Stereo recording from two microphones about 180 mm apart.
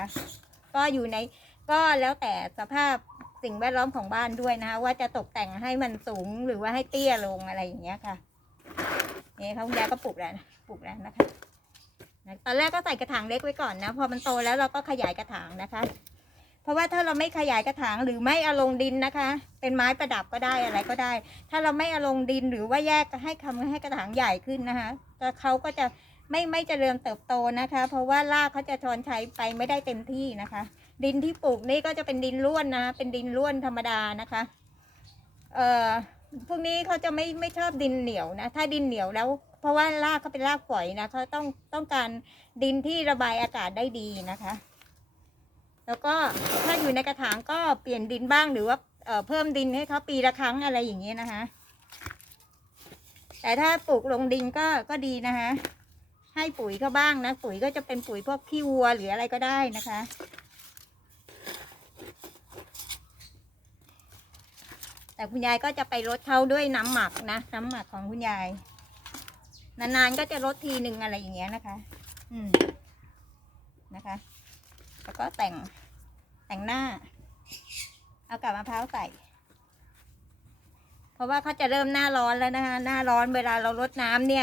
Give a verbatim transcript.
ก็อยู่ในก็แล้วแต่สภาพสิ่งแวดล้อมของบ้านด้วยนะคะว่าจะตกแต่งให้มันสูงหรือว่าให้เตี้ยลงอะไรอย่างเงี้ยค่ะนี่เขาคุณยายก็ปลูกแล้วปลูกแล้วนะคะตอนแรกก็ใส่กระถางเล็กไว้ก่อนนะพอมันโตแล้วเราก็ขยายกระถางนะคะเพราะว่าถ้าเราไม่ขยายกระถางหรือไม่เอาลงดินนะคะเป็นไม้ประดับก็ได้อะไรก็ได้ถ้าเราไม่เอาลงดินหรือว่าแยกให้ทำให้กระถางใหญ่ขึ้นนะคะก็เขาก็จะไม่ไม่เจริญเติบโตนะคะเพราะว่ารากเขาจะชอนชัยไปไม่ได้เต็มที่นะคะดินที่ปลูกนี่ก็จะเป็นดินร่วนนะเป็นดินร่วนธรรมดานะคะเอ่อพวกนี้เขาจะไม่ไม่ชอบดินเหนียวนะถ้าดินเหนียวแล้วเพราะว่ารากเขาเป็นรากฝอยนะเขาต้องต้องการดินที่ระบายอากาศได้ดีนะคะแล้วก็ถ้าอยู่ในกระถางก็เปลี่ยนดินบ้างหรือว่าเอ่อเพิ่มดินให้เขาปีละครั้งอะไรอย่างเงี้ยนะคะแต่ถ้าปลูกลงดินก็ก็ดีนะคะให้ปุ๋ยเขาบ้างนะปุ๋ยก็จะเป็นปุ๋ยพวกขี้วัวหรืออะไรก็ได้นะคะแต่คุณยายก็จะไปรดเขาด้วยน้ำหมักนะน้ำหมักของคุณยายนานๆก็จะรดทีหนึ่งอะไรอย่างเงี้ยนะคะอืมนะคะแล้วก็แต่งแต่งหน้าเอากาบมะพร้าวใส่เพราะว่าเขาจะเริ่มหน้าร้อนแล้วนะคะหน้าร้อนเวลาเรารดน้ำเนี่ย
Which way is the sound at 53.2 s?
5° right (ahead or behind).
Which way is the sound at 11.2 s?
20° left (ahead or behind).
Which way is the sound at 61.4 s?
25° right (ahead or behind).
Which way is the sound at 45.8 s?
5° right (ahead or behind).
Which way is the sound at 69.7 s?
5° right (ahead or behind).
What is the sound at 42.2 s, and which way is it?
Speech, centre (ahead or behind).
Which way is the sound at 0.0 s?
10° left (ahead or behind).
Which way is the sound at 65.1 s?
Centre (ahead or behind).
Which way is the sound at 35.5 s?
Centre (ahead or behind).